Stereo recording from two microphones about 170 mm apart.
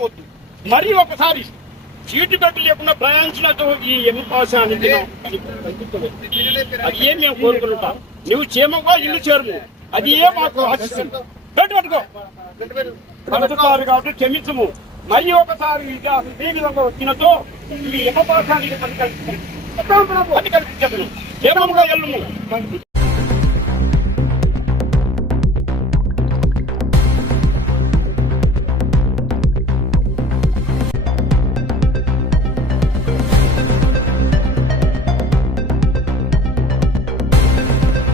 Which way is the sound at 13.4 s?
40° right (ahead or behind).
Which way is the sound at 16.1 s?
35° right (ahead or behind).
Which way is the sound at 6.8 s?
35° right (ahead or behind).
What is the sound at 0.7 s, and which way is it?
Speech, 35° right (ahead or behind).